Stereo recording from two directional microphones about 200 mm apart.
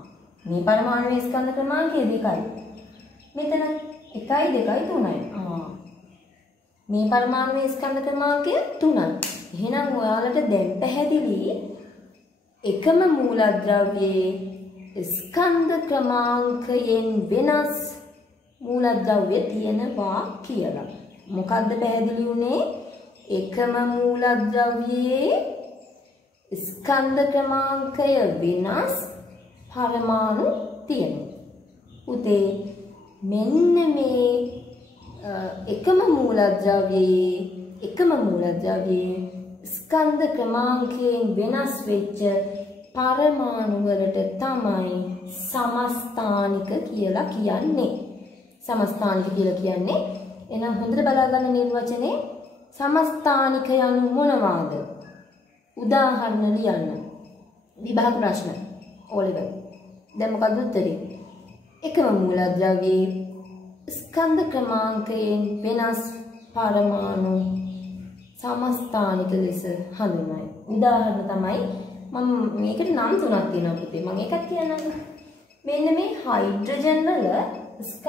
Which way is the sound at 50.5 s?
20° left (ahead or behind).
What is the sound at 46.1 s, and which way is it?
A woman's voice, 20° left (ahead or behind).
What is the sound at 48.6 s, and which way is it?
A woman's voice, 15° left (ahead or behind).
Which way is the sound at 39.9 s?
15° left (ahead or behind).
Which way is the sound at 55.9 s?
15° left (ahead or behind).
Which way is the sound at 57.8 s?
15° left (ahead or behind).